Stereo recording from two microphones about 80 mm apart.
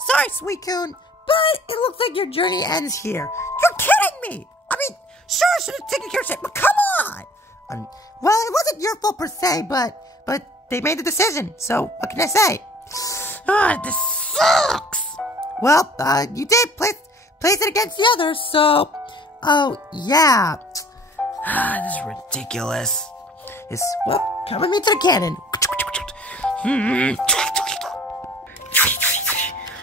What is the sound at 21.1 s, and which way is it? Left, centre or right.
Speech, left.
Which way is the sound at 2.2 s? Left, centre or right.
Left.